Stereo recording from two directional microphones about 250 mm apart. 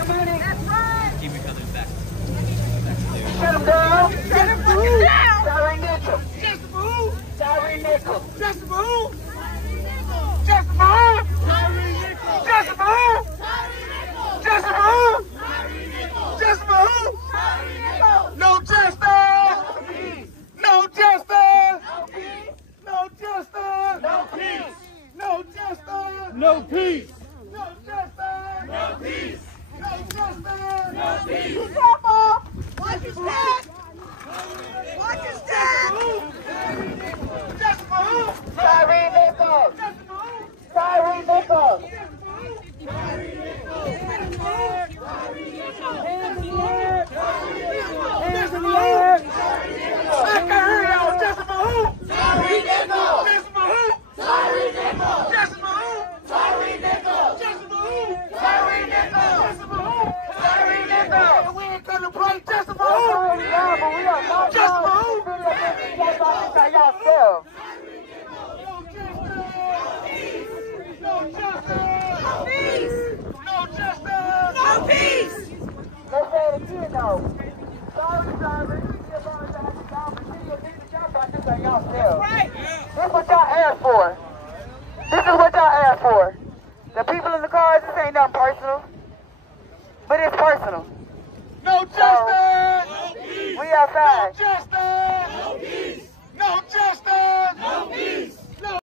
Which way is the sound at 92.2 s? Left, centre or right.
Left.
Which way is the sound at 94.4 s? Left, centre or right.
Left.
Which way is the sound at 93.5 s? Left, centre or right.
Centre.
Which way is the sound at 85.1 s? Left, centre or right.
Centre.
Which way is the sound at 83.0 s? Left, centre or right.
Centre.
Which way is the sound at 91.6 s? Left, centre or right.
Left.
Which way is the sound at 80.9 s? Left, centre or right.
Left.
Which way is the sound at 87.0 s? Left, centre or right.
Centre.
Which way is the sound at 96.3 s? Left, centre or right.
Left.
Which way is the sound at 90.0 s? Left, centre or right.
Centre.